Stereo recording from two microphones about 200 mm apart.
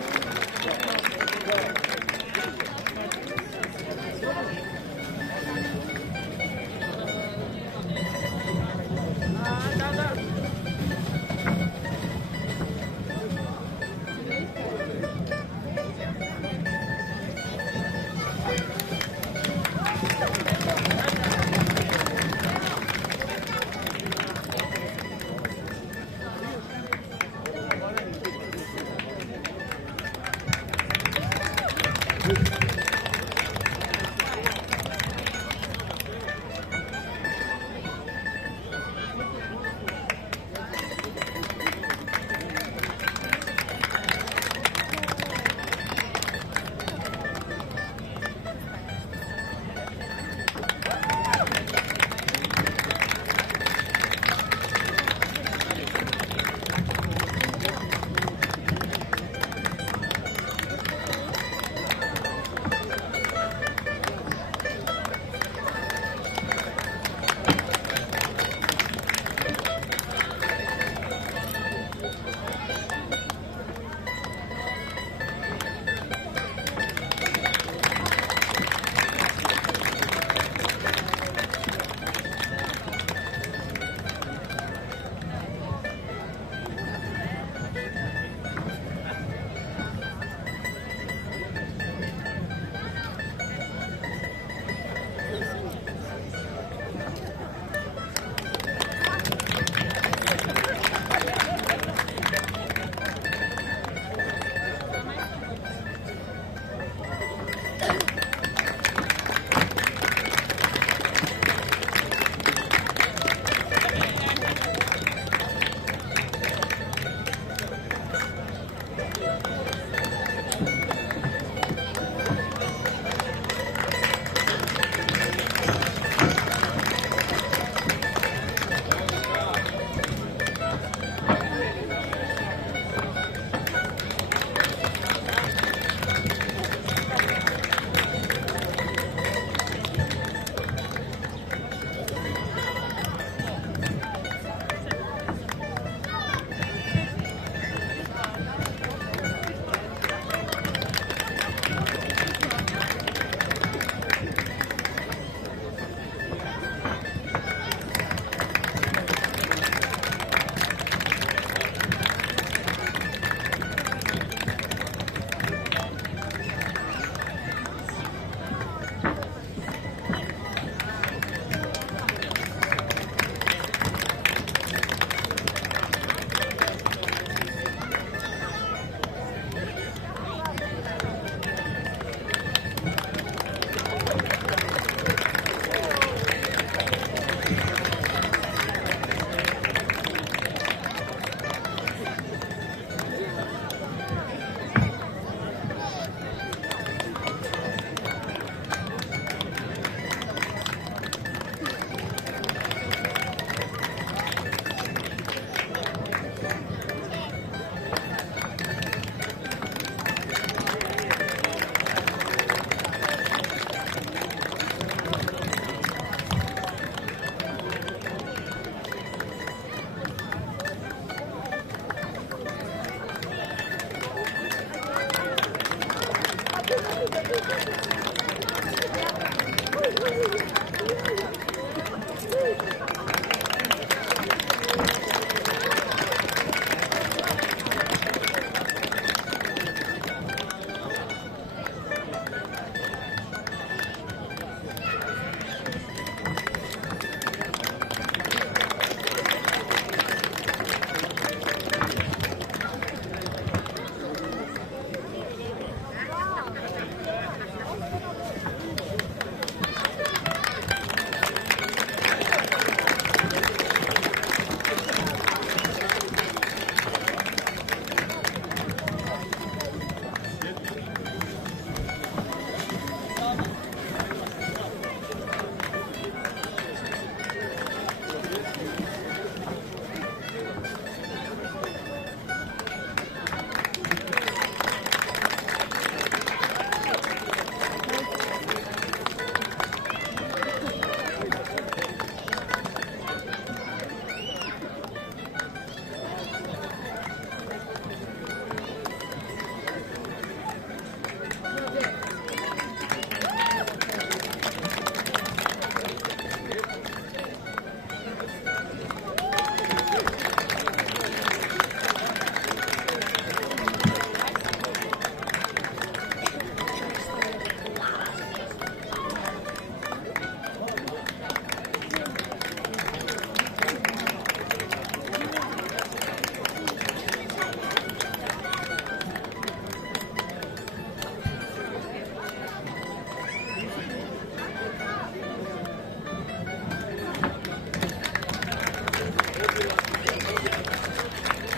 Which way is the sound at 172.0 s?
50° right (ahead or behind).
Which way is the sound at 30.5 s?
55° right (ahead or behind).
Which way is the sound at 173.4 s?
45° right (ahead or behind).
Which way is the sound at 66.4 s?
40° right (ahead or behind).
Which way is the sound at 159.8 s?
55° right (ahead or behind).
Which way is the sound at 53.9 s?
55° right (ahead or behind).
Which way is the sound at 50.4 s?
45° right (ahead or behind).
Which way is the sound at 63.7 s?
40° right (ahead or behind).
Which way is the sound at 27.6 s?
60° right (ahead or behind).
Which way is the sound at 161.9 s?
55° right (ahead or behind).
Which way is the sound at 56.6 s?
50° right (ahead or behind).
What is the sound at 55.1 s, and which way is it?
Vehicle, 55° right (ahead or behind).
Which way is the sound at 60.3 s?
60° right (ahead or behind).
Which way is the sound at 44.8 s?
50° right (ahead or behind).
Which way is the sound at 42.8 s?
55° right (ahead or behind).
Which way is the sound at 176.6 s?
45° right (ahead or behind).